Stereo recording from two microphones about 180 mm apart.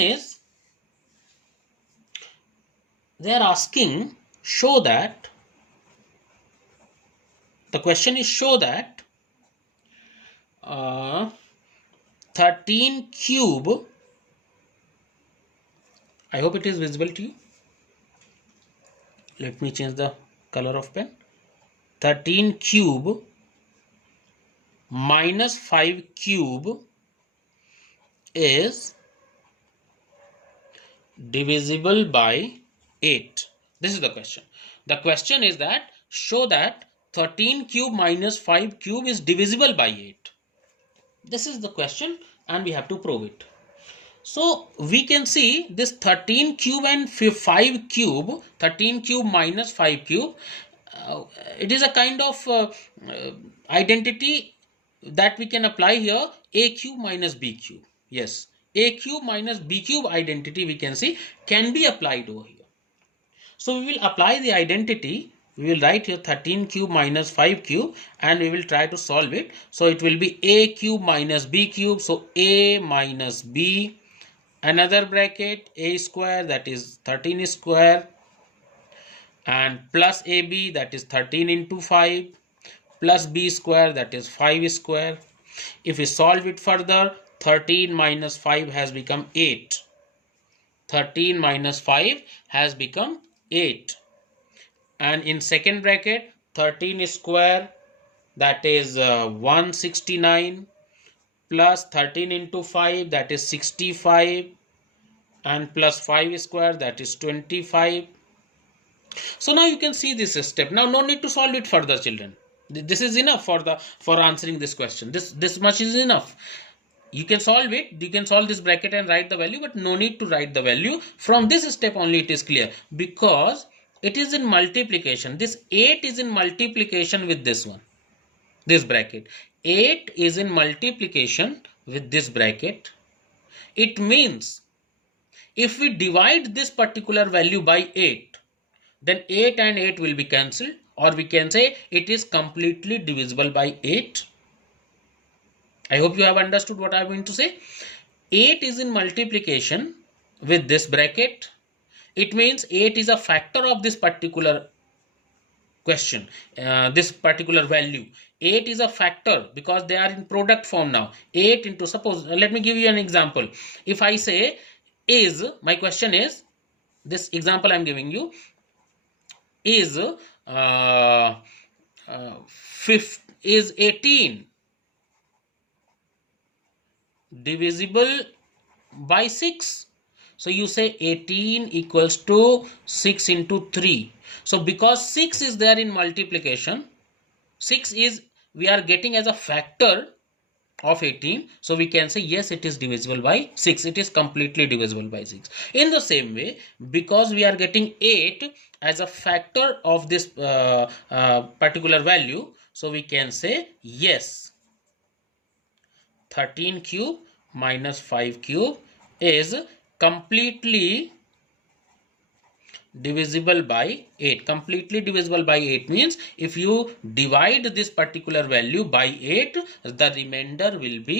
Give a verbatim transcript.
is they are asking show that the question is show that uh, thirteen cube, I hope it is visible to you. Let me change the color of pen. thirteen cube minus five cube is divisible by eight. This is the question. The question is that show that thirteen cube minus five cube is divisible by eight. This is the question and we have to prove it. So we can see this thirteen cube and five cube, thirteen cube minus five cube, uh, it is a kind of uh, uh, identity that we can apply here, a cube minus b cube. Yes, a cube minus b cube identity we can see can be applied over here. So we will apply the identity. We will write here thirteen cube minus five cube and we will try to solve it. So it will be a cube minus b cube. So a minus b, another bracket, a square, that is thirteen square, and plus ab, that is thirteen into five, plus b square, that is five square. If we solve it further, thirteen minus five has become eight. thirteen minus five has become eight. And in second bracket, thirteen square, that is uh, one hundred sixty-nine, plus thirteen into five, that is sixty-five, and plus five square, that is twenty-five. So now you can see this step. Now no need to solve it further, children. This is enough for the for answering this question. This this much is enough. You can solve it. You can solve this bracket and write the value, but no need to write the value. From this step only it is clear, because it is in multiplication. This eight is in multiplication with this one, this bracket. eight is in multiplication with this bracket. It means if we divide this particular value by eight, then eight and eight will be cancelled, or we can say it is completely divisible by eight. I hope you have understood what I am going to say. eight is in multiplication with this bracket. It means eight is a factor of this particular question, uh, this particular value. eight is a factor because they are in product form now. eight into, suppose, uh, let me give you an example. If I say is, my question is, this example I am giving you, is, uh, uh, fifth, is eighteen divisible by six? So you say eighteen equals to six into three. So because six is there in multiplication, six is we are getting as a factor of eighteen. So we can say yes, it is divisible by six. It is completely divisible by six. In the same way, because we are getting eight as a factor of this uh, uh, particular value, so we can say yes, thirteen cube minus five cube is completely divisible by eight. Completely divisible by eight means if you divide this particular value by eight, the remainder will be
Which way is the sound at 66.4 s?
60° left (ahead or behind).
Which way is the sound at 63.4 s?
45° left (ahead or behind).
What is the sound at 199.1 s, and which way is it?
Speech, 70° left (ahead or behind).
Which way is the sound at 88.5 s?
55° left (ahead or behind).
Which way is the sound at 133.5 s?
75° left (ahead or behind).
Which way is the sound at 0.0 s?
45° left (ahead or behind).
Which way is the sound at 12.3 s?
55° left (ahead or behind).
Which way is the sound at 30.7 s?
55° left (ahead or behind).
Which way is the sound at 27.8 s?
55° left (ahead or behind).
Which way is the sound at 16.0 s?
70° left (ahead or behind).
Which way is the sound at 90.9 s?
65° left (ahead or behind).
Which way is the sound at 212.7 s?
70° left (ahead or behind).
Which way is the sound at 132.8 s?
75° left (ahead or behind).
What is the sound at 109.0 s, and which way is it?
Speech, 60° left (ahead or behind).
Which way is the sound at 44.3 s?
50° left (ahead or behind).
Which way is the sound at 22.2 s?
60° left (ahead or behind).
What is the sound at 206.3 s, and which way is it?
Speech, 70° left (ahead or behind).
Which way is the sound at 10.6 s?
40° left (ahead or behind).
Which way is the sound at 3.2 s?
40° left (ahead or behind).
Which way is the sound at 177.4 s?
75° left (ahead or behind).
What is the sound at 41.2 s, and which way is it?
Speech, 50° left (ahead or behind).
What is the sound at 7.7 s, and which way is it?
Speech, 60° left (ahead or behind).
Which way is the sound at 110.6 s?
65° left (ahead or behind).